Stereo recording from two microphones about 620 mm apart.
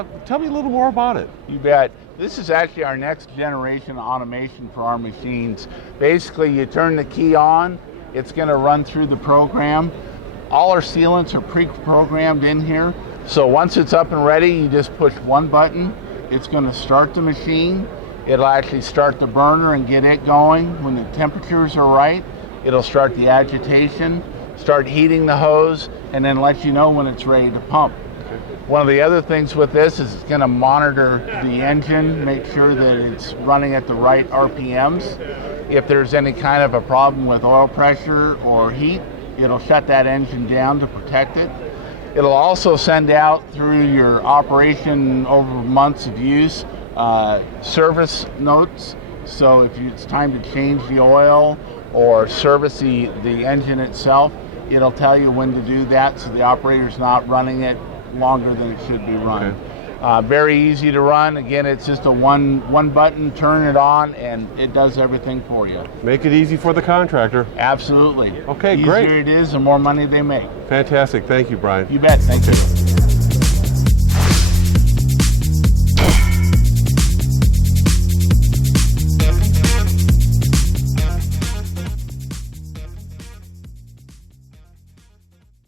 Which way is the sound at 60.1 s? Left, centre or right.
Left.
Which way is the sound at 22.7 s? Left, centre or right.
Left.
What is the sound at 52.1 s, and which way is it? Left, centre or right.
Speech, left.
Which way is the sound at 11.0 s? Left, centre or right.
Left.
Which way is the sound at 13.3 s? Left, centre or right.
Left.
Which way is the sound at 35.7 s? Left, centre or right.
Left.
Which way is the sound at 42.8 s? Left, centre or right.
Left.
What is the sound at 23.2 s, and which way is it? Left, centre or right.
Speech, left.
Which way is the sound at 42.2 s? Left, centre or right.
Left.